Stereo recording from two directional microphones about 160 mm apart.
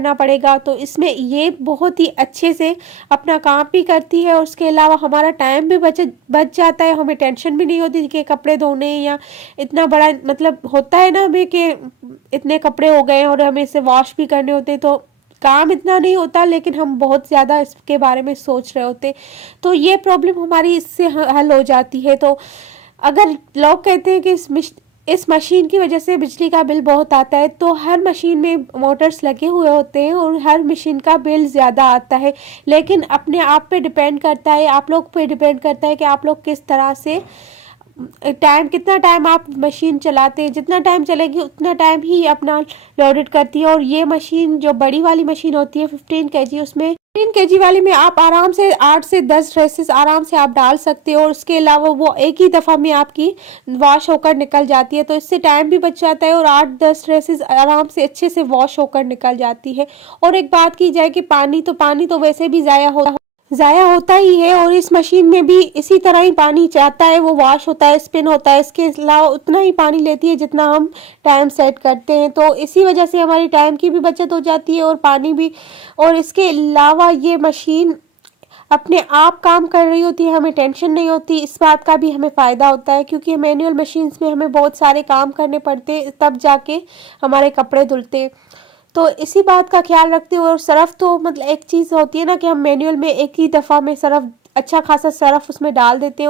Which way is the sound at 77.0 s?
40° right (ahead or behind).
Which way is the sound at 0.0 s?
45° right (ahead or behind).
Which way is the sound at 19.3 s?
40° right (ahead or behind).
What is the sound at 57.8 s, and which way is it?
Speech, 50° right (ahead or behind).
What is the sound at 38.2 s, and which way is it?
A woman's voice, 50° right (ahead or behind).